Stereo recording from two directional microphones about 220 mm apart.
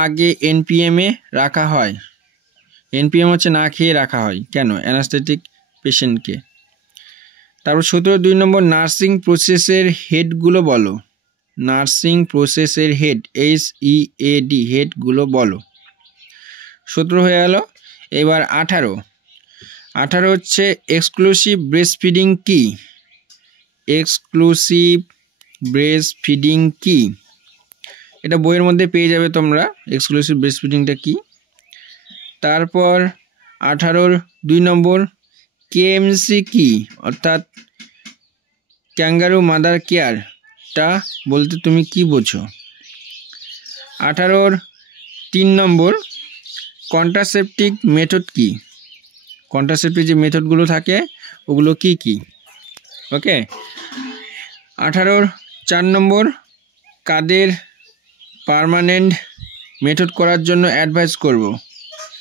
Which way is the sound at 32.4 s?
40° right (ahead or behind).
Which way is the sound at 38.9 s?
40° right (ahead or behind).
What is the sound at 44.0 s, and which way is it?
Speech, 40° right (ahead or behind).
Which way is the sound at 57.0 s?
40° right (ahead or behind).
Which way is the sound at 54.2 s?
40° right (ahead or behind).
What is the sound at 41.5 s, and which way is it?
Speech, 40° right (ahead or behind).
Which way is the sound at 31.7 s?
40° right (ahead or behind).